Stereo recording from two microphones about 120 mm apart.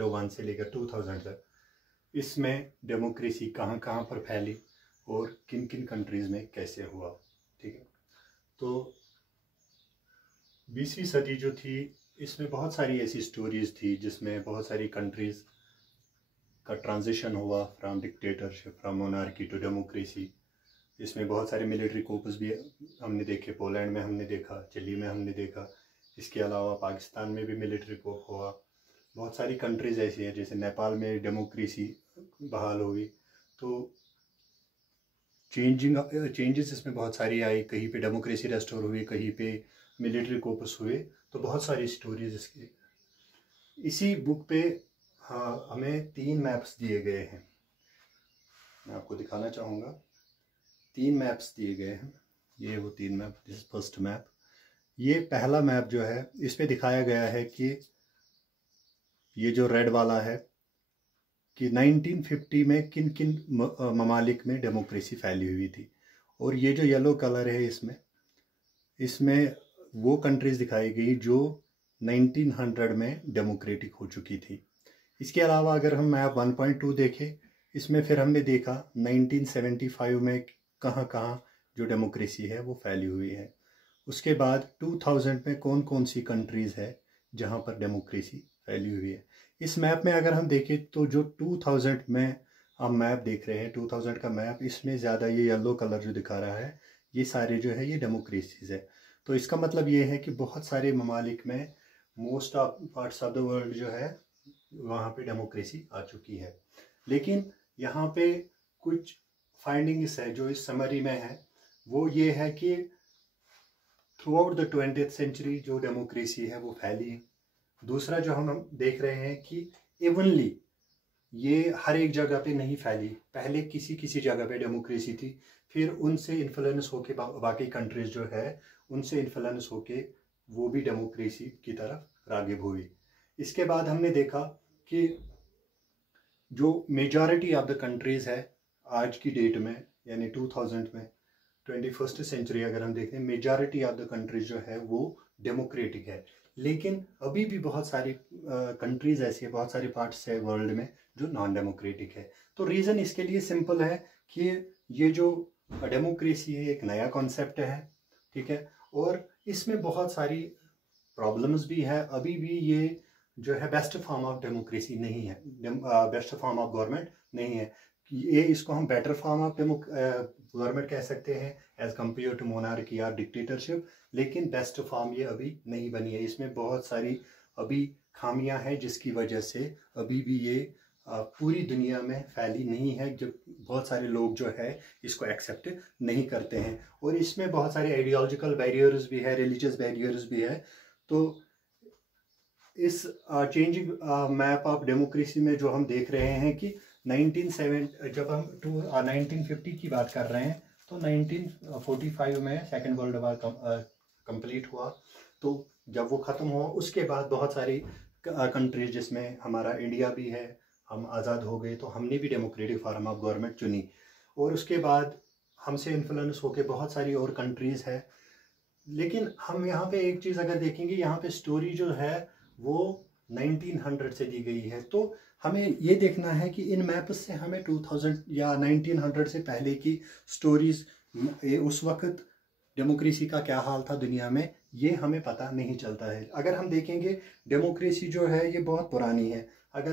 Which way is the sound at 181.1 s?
20° left (ahead or behind).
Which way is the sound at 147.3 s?
20° left (ahead or behind).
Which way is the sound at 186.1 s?
35° left (ahead or behind).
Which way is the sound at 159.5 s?
10° left (ahead or behind).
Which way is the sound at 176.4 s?
20° left (ahead or behind).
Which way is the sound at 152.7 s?
5° left (ahead or behind).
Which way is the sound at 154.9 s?
25° left (ahead or behind).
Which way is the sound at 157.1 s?
5° left (ahead or behind).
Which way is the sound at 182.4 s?
20° left (ahead or behind).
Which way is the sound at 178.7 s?
25° left (ahead or behind).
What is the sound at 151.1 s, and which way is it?
Speech, 25° left (ahead or behind).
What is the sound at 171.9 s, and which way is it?
Speech, centre (ahead or behind).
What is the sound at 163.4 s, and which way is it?
Speech, 5° left (ahead or behind).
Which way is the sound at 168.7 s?
25° left (ahead or behind).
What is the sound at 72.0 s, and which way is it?
Speech, 40° left (ahead or behind).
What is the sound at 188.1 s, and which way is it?
Speech, 5° left (ahead or behind).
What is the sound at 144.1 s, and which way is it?
Speech, 25° left (ahead or behind).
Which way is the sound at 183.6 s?
30° left (ahead or behind).